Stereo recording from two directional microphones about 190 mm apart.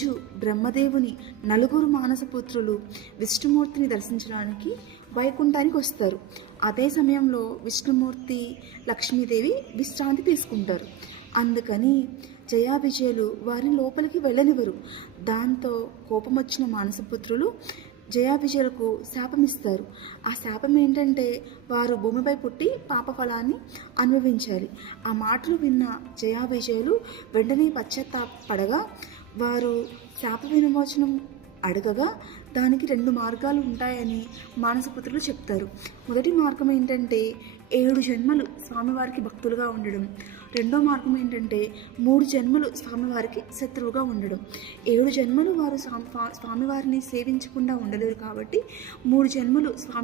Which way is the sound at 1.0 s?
25° left (ahead or behind).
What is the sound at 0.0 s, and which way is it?
Music, 20° left (ahead or behind).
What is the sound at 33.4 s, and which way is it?
A woman's voice, 15° left (ahead or behind).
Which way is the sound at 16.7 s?
25° left (ahead or behind).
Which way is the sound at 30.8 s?
25° left (ahead or behind).